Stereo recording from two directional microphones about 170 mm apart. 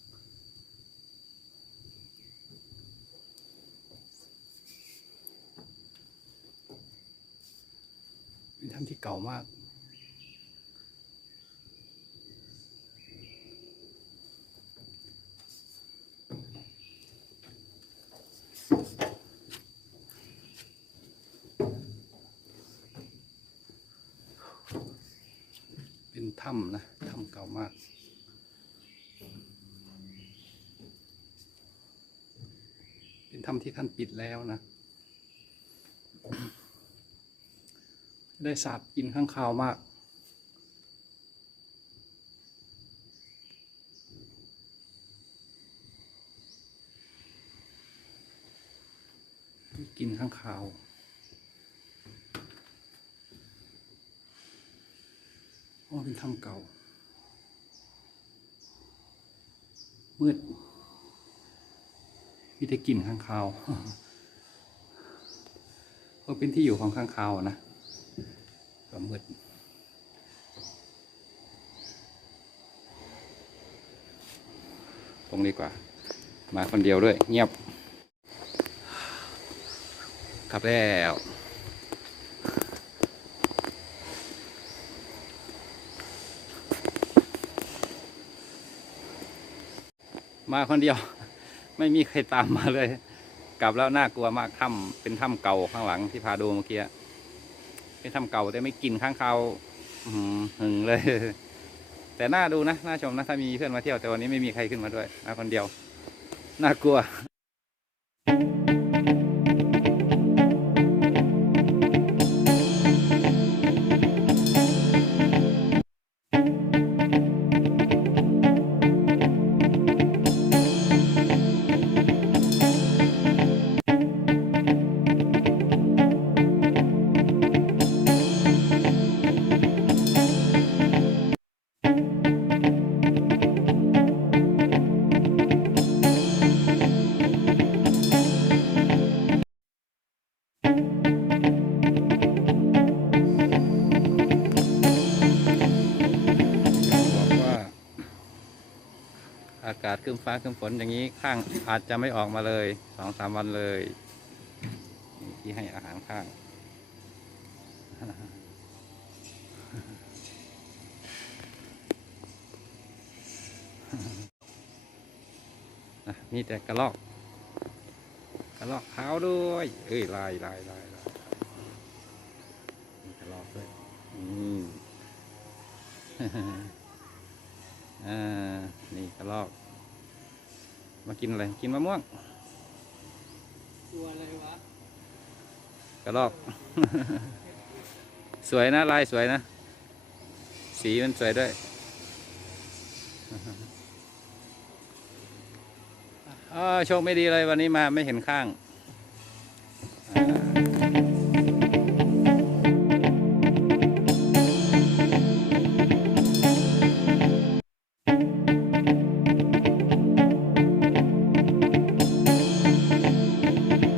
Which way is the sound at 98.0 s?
5° right (ahead or behind).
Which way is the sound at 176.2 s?
5° right (ahead or behind).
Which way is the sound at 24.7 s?
10° right (ahead or behind).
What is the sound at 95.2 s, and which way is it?
Speech, 5° right (ahead or behind).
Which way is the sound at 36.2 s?
10° right (ahead or behind).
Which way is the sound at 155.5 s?
Centre (ahead or behind).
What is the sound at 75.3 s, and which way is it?
Speech, 10° right (ahead or behind).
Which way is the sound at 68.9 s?
10° right (ahead or behind).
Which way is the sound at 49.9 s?
10° right (ahead or behind).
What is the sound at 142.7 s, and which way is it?
Music, centre (ahead or behind).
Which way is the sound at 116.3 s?
Centre (ahead or behind).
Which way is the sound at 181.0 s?
5° right (ahead or behind).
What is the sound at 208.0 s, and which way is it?
Music, centre (ahead or behind).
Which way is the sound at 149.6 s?
Centre (ahead or behind).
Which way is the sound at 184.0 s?
40° right (ahead or behind).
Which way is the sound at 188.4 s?
Centre (ahead or behind).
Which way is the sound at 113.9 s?
Centre (ahead or behind).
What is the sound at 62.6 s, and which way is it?
Speech, 5° right (ahead or behind).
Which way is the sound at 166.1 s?
5° left (ahead or behind).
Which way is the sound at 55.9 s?
Centre (ahead or behind).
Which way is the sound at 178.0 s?
5° right (ahead or behind).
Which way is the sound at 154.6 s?
65° right (ahead or behind).